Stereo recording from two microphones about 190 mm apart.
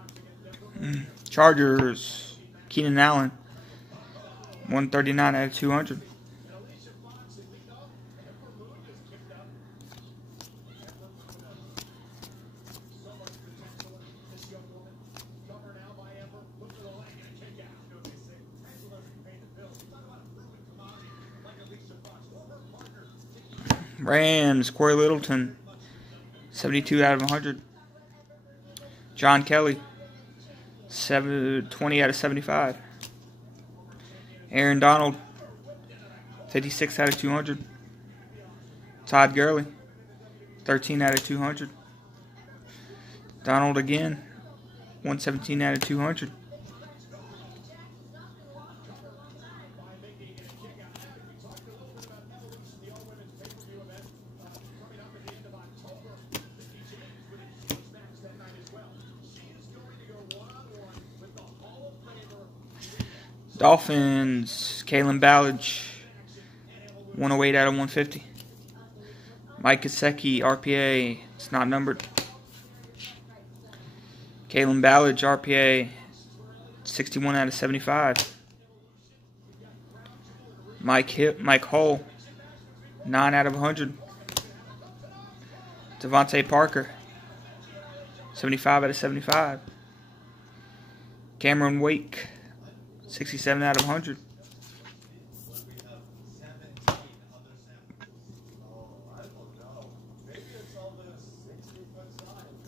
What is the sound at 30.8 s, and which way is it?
Speech, 5° left (ahead or behind).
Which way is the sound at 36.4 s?
Centre (ahead or behind).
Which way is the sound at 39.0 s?
5° left (ahead or behind).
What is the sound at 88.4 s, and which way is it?
Speech, 5° left (ahead or behind).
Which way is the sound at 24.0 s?
5° left (ahead or behind).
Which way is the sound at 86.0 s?
Centre (ahead or behind).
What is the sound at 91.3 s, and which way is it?
Speech, 5° left (ahead or behind).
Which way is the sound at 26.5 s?
Centre (ahead or behind).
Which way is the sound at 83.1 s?
Centre (ahead or behind).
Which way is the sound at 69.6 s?
5° left (ahead or behind).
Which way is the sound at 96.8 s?
35° left (ahead or behind).